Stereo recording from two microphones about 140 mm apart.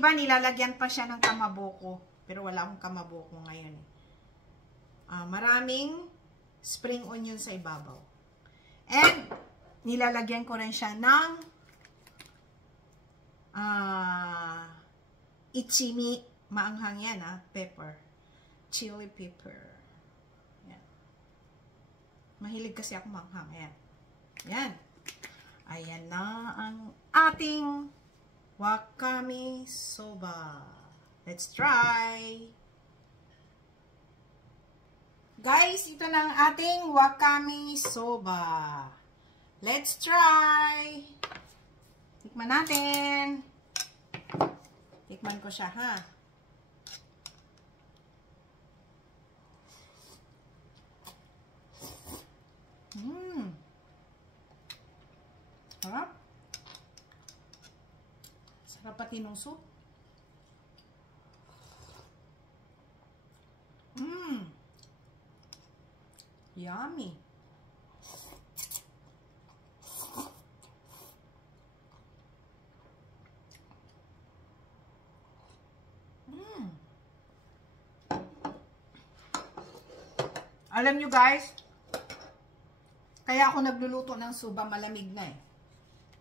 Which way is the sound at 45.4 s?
35° left (ahead or behind).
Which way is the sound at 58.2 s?
35° left (ahead or behind).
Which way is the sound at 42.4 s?
15° left (ahead or behind).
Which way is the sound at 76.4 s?
35° left (ahead or behind).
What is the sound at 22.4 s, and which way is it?
A woman's voice, 30° left (ahead or behind).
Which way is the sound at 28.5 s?
30° left (ahead or behind).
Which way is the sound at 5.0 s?
35° left (ahead or behind).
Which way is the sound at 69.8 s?
35° left (ahead or behind).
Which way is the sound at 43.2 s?
20° left (ahead or behind).